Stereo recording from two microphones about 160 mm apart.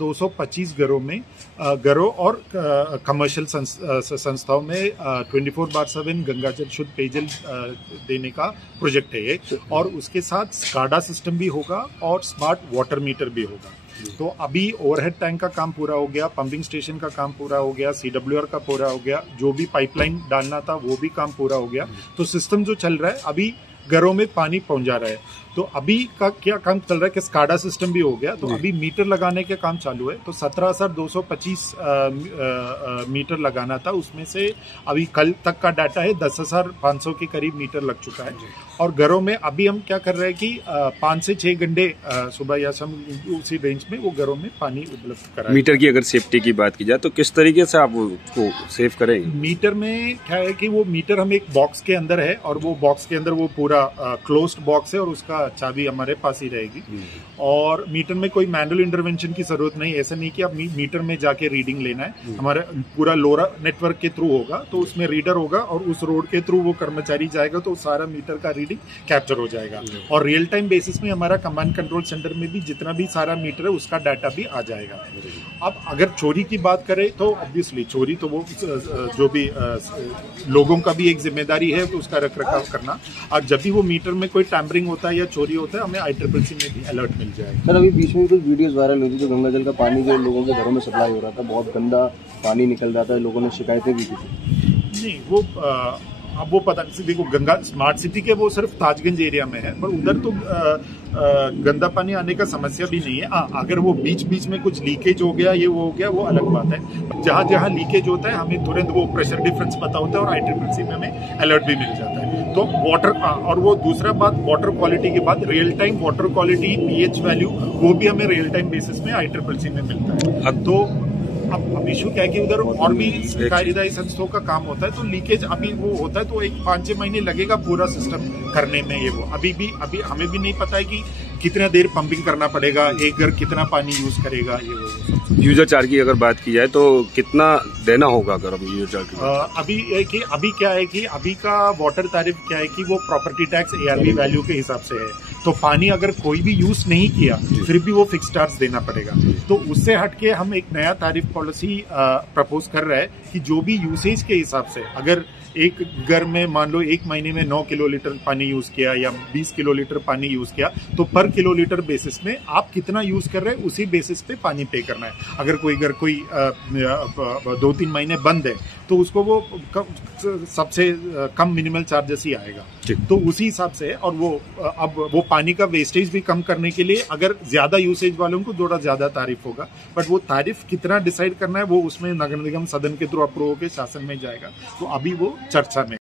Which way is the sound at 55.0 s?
10° right (ahead or behind).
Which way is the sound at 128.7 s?
5° right (ahead or behind).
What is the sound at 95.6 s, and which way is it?
Speech, 5° right (ahead or behind).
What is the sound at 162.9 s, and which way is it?
Speech, 10° right (ahead or behind).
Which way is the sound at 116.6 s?
10° right (ahead or behind).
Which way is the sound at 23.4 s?
5° right (ahead or behind).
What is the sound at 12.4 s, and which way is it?
Speech, centre (ahead or behind).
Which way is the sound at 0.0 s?
10° right (ahead or behind).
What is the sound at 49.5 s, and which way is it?
Speech, 10° right (ahead or behind).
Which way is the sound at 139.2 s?
15° right (ahead or behind).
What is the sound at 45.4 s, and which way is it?
Speech, 5° right (ahead or behind).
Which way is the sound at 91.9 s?
35° left (ahead or behind).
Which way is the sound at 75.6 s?
10° right (ahead or behind).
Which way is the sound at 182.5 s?
10° right (ahead or behind).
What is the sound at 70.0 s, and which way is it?
Speech, 5° right (ahead or behind).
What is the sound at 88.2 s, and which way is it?
Speech, 30° left (ahead or behind).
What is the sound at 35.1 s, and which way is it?
Speech, 5° right (ahead or behind).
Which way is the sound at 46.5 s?
5° left (ahead or behind).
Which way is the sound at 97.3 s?
10° right (ahead or behind).